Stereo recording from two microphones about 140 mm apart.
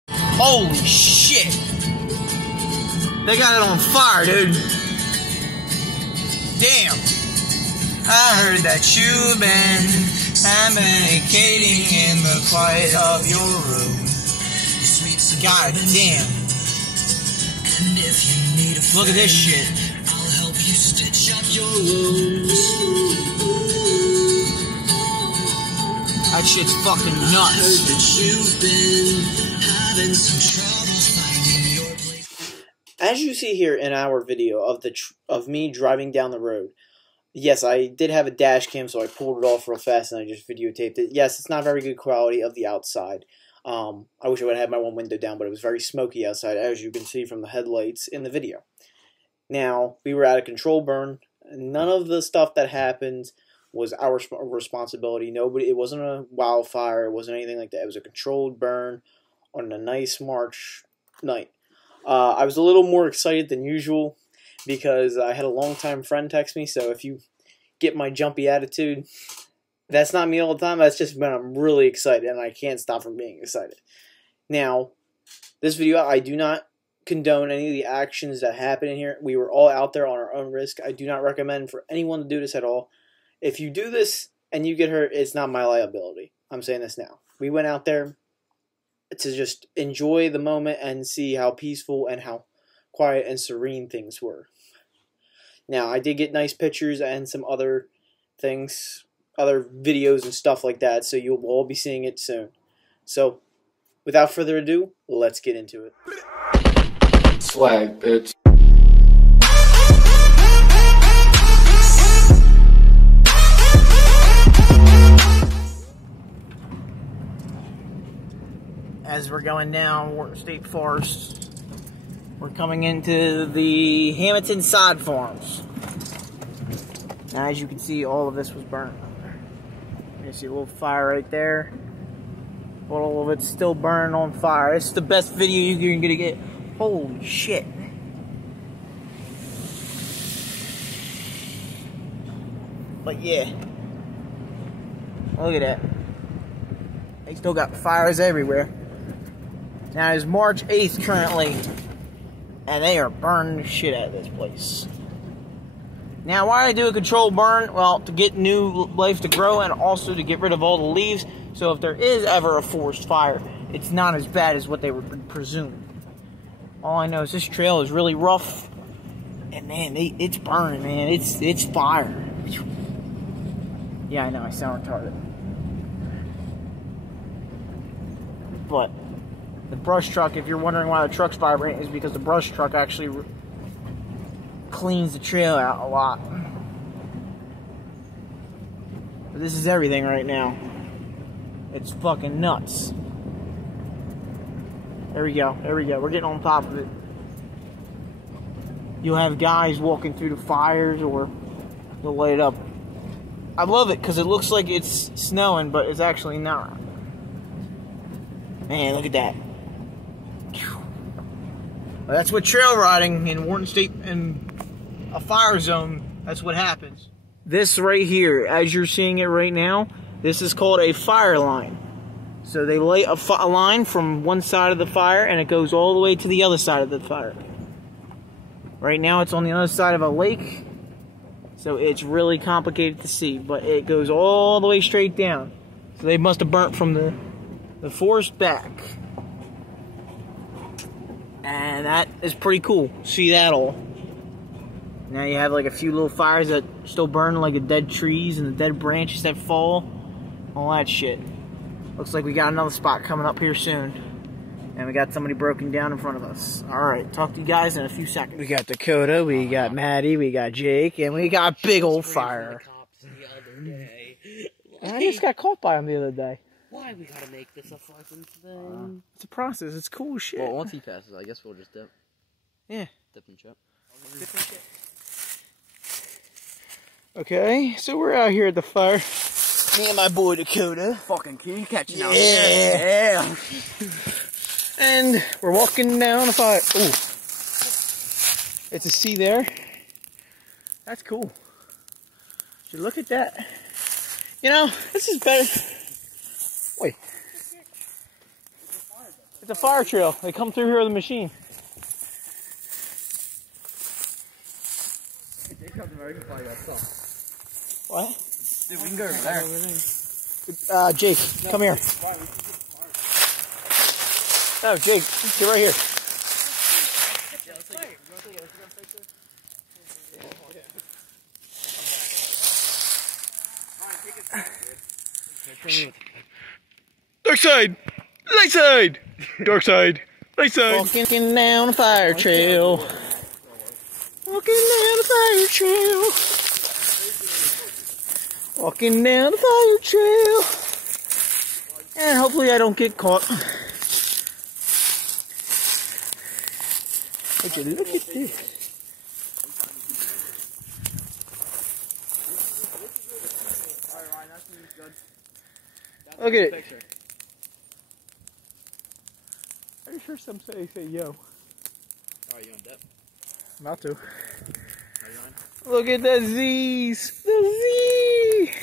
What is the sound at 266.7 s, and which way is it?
Speech, 90° left.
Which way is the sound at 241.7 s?
35° left (ahead or behind).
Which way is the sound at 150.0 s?
30° left (ahead or behind).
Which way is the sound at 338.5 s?
10° left (ahead or behind).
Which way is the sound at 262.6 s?
90° left.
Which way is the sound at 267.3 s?
70° left (ahead or behind).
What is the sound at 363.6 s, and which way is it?
Speech, 25° left (ahead or behind).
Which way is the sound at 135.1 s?
30° left (ahead or behind).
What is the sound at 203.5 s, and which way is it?
Speech, 45° left (ahead or behind).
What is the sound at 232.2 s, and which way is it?
Speech, 30° left (ahead or behind).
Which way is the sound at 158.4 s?
60° left (ahead or behind).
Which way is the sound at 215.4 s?
45° left (ahead or behind).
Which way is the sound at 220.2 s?
50° left (ahead or behind).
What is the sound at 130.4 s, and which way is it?
Speech, 20° left (ahead or behind).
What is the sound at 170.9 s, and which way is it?
Speech, 50° left (ahead or behind).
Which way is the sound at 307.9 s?
50° left (ahead or behind).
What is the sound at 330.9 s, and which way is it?
Speech, 30° left (ahead or behind).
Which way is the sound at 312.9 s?
15° right (ahead or behind).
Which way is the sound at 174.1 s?
35° left (ahead or behind).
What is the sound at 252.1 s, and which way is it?
Speech, 25° left (ahead or behind).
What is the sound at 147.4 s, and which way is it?
Speech, 20° left (ahead or behind).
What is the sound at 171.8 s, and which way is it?
Speech, 40° left (ahead or behind).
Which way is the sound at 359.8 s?
25° left (ahead or behind).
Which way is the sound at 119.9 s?
15° left (ahead or behind).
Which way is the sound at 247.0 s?
25° left (ahead or behind).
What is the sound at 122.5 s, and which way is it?
Mantra, 60° left (ahead or behind).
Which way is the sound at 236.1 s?
85° left.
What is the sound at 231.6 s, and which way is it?
Speech, 40° left (ahead or behind).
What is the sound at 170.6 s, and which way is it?
Speech, 25° left (ahead or behind).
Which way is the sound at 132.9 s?
25° left (ahead or behind).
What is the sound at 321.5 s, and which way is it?
Tearing, 55° right (ahead or behind).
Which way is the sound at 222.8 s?
45° left (ahead or behind).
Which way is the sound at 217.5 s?
15° left (ahead or behind).